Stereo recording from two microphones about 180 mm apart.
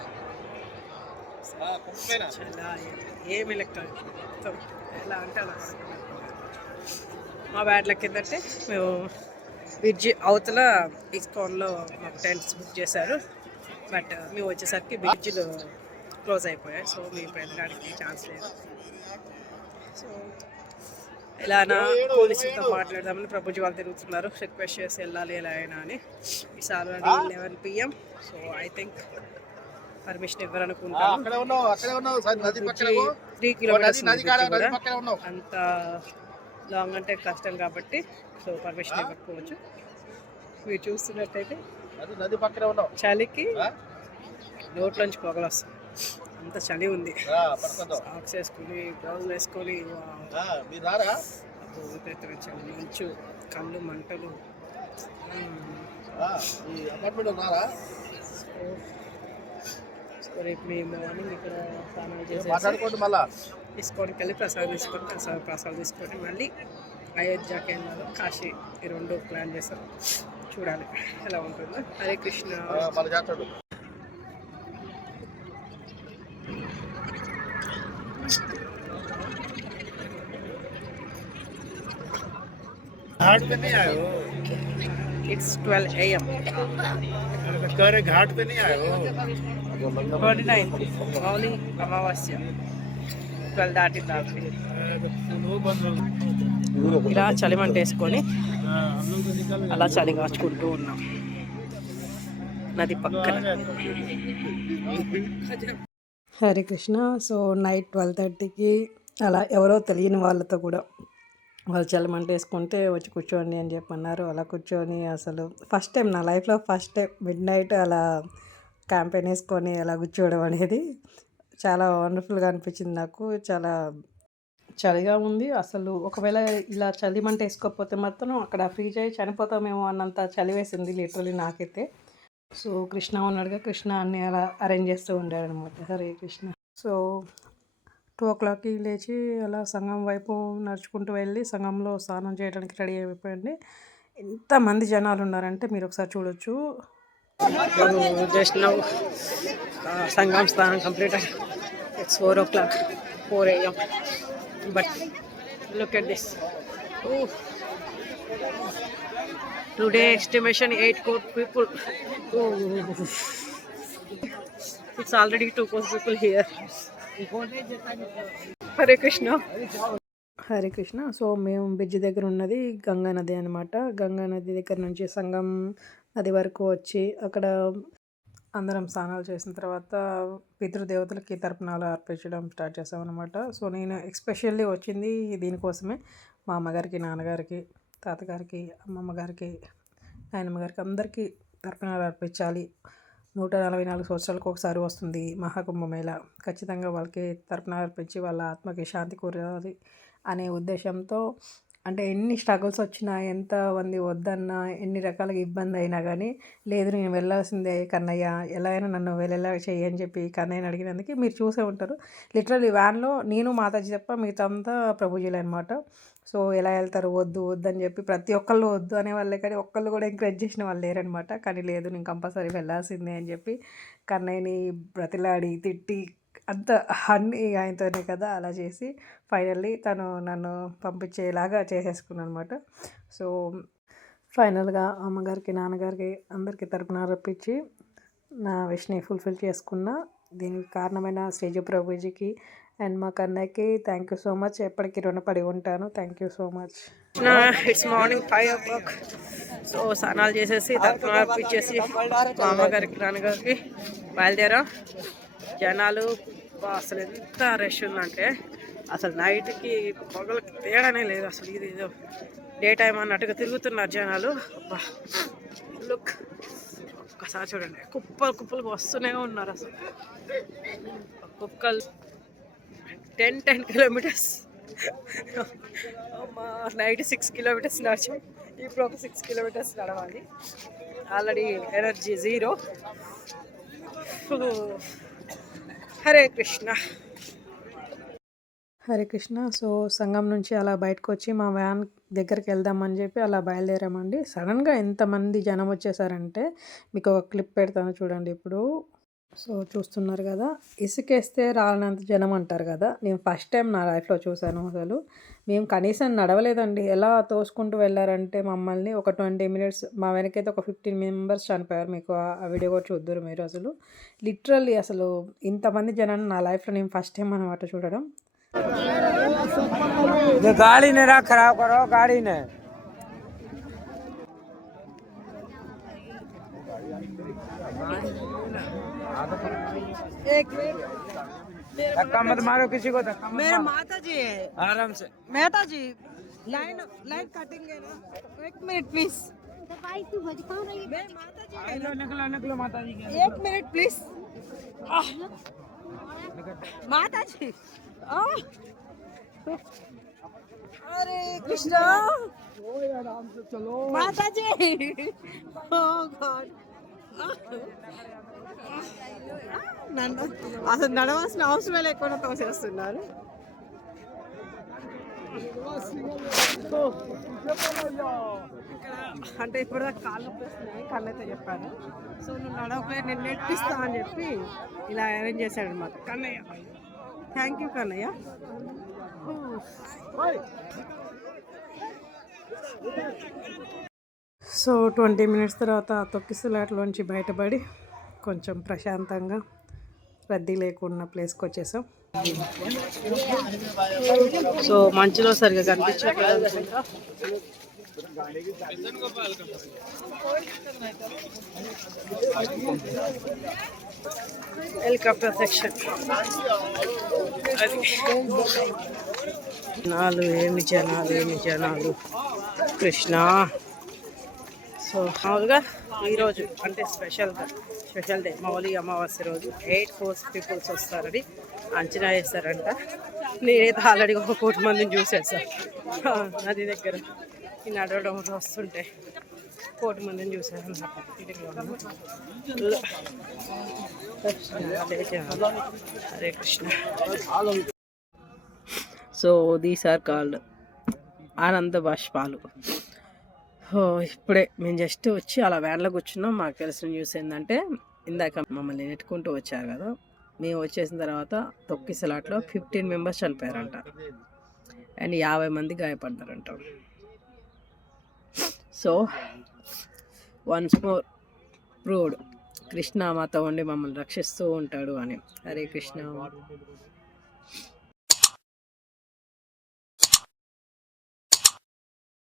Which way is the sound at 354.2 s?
30° left (ahead or behind).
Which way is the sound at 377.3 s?
10° left (ahead or behind).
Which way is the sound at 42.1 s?
35° left (ahead or behind).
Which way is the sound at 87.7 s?
50° right (ahead or behind).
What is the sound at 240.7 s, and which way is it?
Speech, centre (ahead or behind).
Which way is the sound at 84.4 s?
50° right (ahead or behind).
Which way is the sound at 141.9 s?
20° left (ahead or behind).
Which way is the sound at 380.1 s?
30° right (ahead or behind).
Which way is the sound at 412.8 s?
10° right (ahead or behind).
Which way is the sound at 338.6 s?
35° left (ahead or behind).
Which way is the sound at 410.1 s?
5° right (ahead or behind).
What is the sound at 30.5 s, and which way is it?
Speech, 5° left (ahead or behind).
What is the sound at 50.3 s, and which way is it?
A man's voice, 45° left (ahead or behind).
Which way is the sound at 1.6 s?
80° right.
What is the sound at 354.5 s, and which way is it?
Speech, 25° left (ahead or behind).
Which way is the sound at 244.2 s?
15° left (ahead or behind).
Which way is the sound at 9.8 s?
10° right (ahead or behind).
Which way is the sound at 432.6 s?
5° right (ahead or behind).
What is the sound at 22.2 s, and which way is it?
Speech, 5° right (ahead or behind).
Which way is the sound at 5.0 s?
15° left (ahead or behind).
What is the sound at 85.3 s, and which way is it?
Speech, 10° left (ahead or behind).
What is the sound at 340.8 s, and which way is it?
Speech, 55° left (ahead or behind).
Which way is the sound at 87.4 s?
45° right (ahead or behind).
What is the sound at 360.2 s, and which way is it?
Speech, 20° left (ahead or behind).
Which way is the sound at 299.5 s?
5° left (ahead or behind).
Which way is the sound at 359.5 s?
45° left (ahead or behind).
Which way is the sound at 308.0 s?
10° left (ahead or behind).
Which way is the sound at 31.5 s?
20° left (ahead or behind).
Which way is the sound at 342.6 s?
35° left (ahead or behind).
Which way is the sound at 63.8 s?
15° left (ahead or behind).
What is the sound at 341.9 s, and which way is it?
Speech, 30° right (ahead or behind).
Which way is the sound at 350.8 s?
25° left (ahead or behind).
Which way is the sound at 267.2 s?
5° right (ahead or behind).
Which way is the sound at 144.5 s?
15° left (ahead or behind).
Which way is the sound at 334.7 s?
80° left.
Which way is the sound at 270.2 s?
5° right (ahead or behind).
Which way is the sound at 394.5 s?
5° right (ahead or behind).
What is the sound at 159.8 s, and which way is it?
Speech, 5° right (ahead or behind).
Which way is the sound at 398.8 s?
35° right (ahead or behind).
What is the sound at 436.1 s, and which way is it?
Speech, 10° right (ahead or behind).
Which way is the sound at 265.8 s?
10° right (ahead or behind).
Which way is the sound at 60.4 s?
25° left (ahead or behind).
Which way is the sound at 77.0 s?
60° right (ahead or behind).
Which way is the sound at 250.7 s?
35° left (ahead or behind).